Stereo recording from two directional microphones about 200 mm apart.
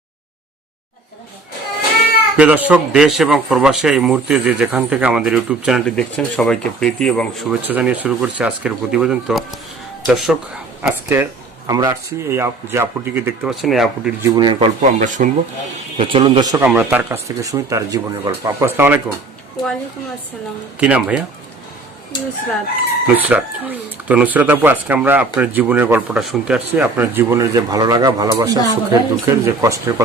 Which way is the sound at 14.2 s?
20° right (ahead or behind).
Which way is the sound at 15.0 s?
40° right (ahead or behind).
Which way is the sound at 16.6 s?
5° right (ahead or behind).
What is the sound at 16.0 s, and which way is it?
Speech, 25° right (ahead or behind).